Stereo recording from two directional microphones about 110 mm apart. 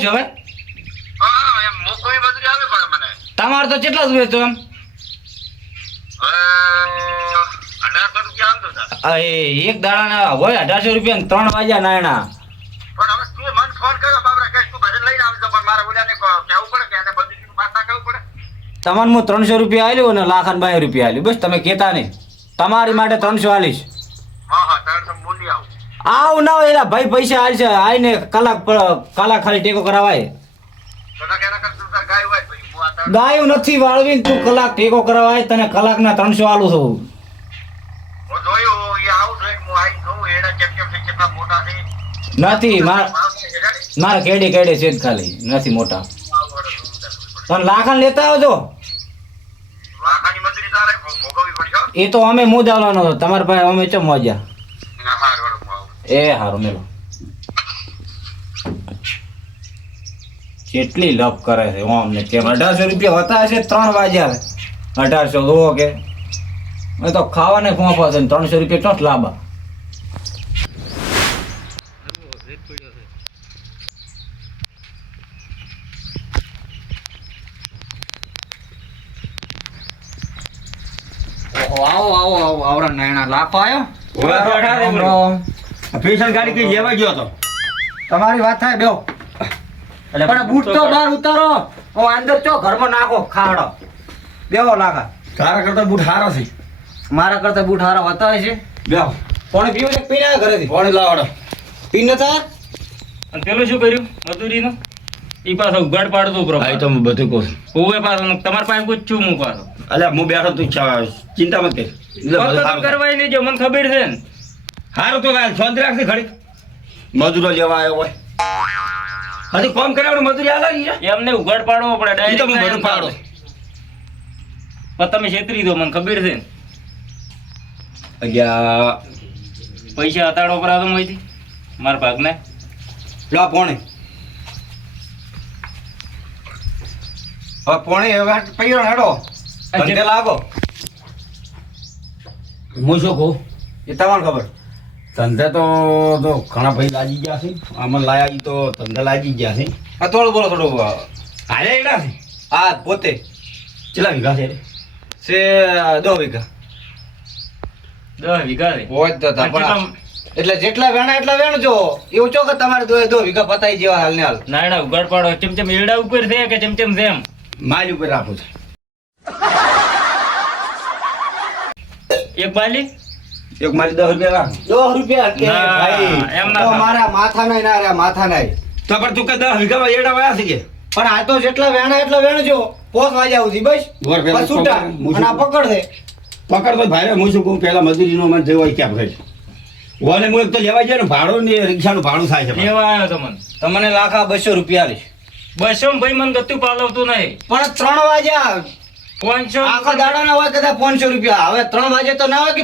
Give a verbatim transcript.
હવે હા એમ મોકોઈ બદરી આવે પણ મને તમાર તો કેટલા જોઈએ તો એમ અઢારસો રૂપિયા આમ તો સર એ એક દાડાના હોય અઢારસો રૂપિયા ત્રણ વાગ્યા નાયણા પણ હવે તું મન ફોન કર્યો બાબરા કે તું બજેટ લઈને આવજો પણ મારા ઓલાને કહેવું પડે કે એને બદરીનું પાછા કહેવું પડે તમને હું ત્રણસો રૂપિયા આલ્યો ને લાખ અને બાય રૂપિયા આલ્યો બસ તમે કહેતા નહીં તમારી માટે ત્રણસો આલીશ હા હા ત્રણસો મૂલી આવ આવ ના હોય એલા ભાઈ પૈસા આલશે આઈને કલાક કલાક ખાલી ટેકો કરાવાય ગાયું નથી વાળવી તું કલાક ટેકો કરાવાય તને કલાક ના ત્રણસો આલું છું નથી મારે કેડી કેડી છે ખાલી નથી મોટા પણ લાખાન લેતા આવજો એ તો અમે મુદ આવવાનો તમારા પાસે અમે ચો મજા એ હારું મેલો કેટલી લપ કરે છે અમને કેમ અઢારસો રૂપિયા હતા હશે ત્રણ વાગ્યા અઢારસો જોવો કે તો ખાવાને ફોફા છે ત્રણસો રૂપિયા તો લાંબા આવો આવો આવો આવરા નાયણા લાખો આવ્યો ફેશન ગાડી કઈ લેવા ગયો તો તમારી વાત થાય બેઓ એટલે પણ બૂટ તો બહાર ઉતારો હું અંદર ચો ઘરમાં નાખો ખાડો બેઓ લાખા તારા કરતા બૂટ હારો છે મારા કરતા બૂટ હારો હતા છે બેઓ કોણ પીવું છે પીને ઘરેથી કોણ લાવડો પીને તા અને પેલું શું કર્યું મજૂરીનું ઈ પાછો ઉગાડ પાડતો પ્રો ભાઈ તો બધું કહું ઓવે પાછો તમાર પાસે પૂછું હું પાછો અલ્યા હું બેઠો તું ચિંતા મત કર કરવાય નહીં જો મને ખબર છે ને હારું તો ભાઈ છોંદ રાખશે ખડી મજૂરો લેવા આવ્યો હોય હજી કોમ કરે આપણે મજૂરી આલે એમને ઉગાડ પાડવો પડે ડાયરેક્ટ તમે બધું પાડો પણ તમે છેતરી દો મને ખબર છે ને અલ્યા પૈસા હતાડો પર આવતો મોઈથી મારા ભાગને લો પોણે હવે પોણે હવે પૈયો હેડો ઘંટે લાગો હું શું કહું એ તમારે ખબર ધંધે તો તો ઘણા ભાઈ લાગી ગયા છે આમાં લાયા તો ધંધે લાગી ગયા છે હા થોડું બોલો થોડું હારે એડા છે હા પોતે કેટલા વીઘા છે છે દસ વીઘા દસ વીઘા છે હોય તો એટલે જેટલા વેણા એટલા વેણજો એવું છો કે તમારે દો દો વીઘા પતાઈ જેવા હાલ ને હાલ નાયણા ઉગાડ પાડો ચમચમ એડા ઉપર છે કે ચમચમ છે એમ માલ ઉપર રાખો છે એક બાલી એક મારી દસ રૂપિયા રાખ દસ રૂપિયા કે ભાઈ એમ ના મારા માથા નહીં ના રે માથા નહીં તો પણ તું કે દસ વીઘામાં એડા વાયા છે કે પણ આ તો જેટલા વેણા એટલા વેણજો પોસ વાગ્યા સુધી બસ બસ છૂટા અને આ પકડ છે પકડ તો ભાઈ હું શું કહું પેલા મજૂરીનો મને જેવાય ક્યાં ભાઈ ઓને હું એક તો લેવા જાય ને ભાડું ને રિક્ષાનું ભાડું થાય છે લેવા આવ્યો તમને તમને લાખા બસો રૂપિયા લે બસો ભાઈ મને ગતું પાલવતું નહીં પણ ત્રણ વાગ્યા પાંચસો આખા દાડા ના હોય કદાચ પાંચસો રૂપિયા હવે ત્રણ વાગે તો ના હોય કે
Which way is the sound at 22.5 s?
5° left (ahead or behind).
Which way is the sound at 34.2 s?
Centre (ahead or behind).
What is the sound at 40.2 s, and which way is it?
Radio, centre (ahead or behind).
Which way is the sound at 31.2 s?
5° left (ahead or behind).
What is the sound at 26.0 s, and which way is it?
A man's voice, centre (ahead or behind).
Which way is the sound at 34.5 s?
15° left (ahead or behind).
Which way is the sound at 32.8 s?
15° left (ahead or behind).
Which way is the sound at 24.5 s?
10° right (ahead or behind).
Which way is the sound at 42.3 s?
Centre (ahead or behind).